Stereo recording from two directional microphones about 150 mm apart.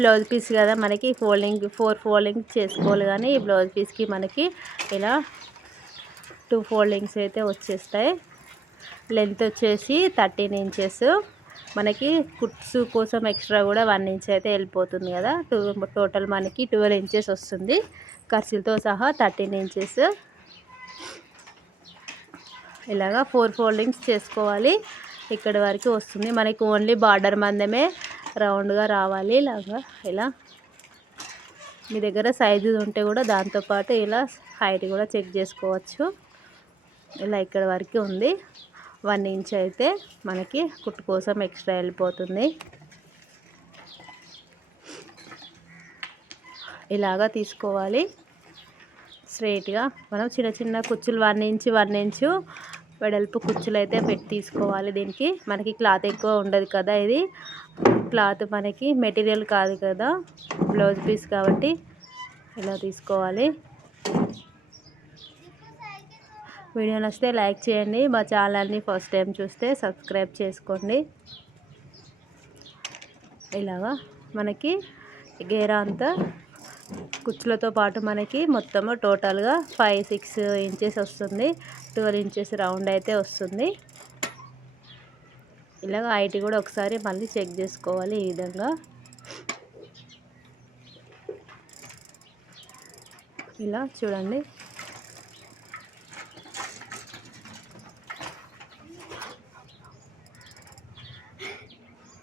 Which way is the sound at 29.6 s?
Centre (ahead or behind).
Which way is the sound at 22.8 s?
15° right (ahead or behind).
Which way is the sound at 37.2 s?
10° right (ahead or behind).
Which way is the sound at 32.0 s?
15° right (ahead or behind).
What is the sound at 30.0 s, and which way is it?
Speech, 15° right (ahead or behind).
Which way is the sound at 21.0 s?
5° right (ahead or behind).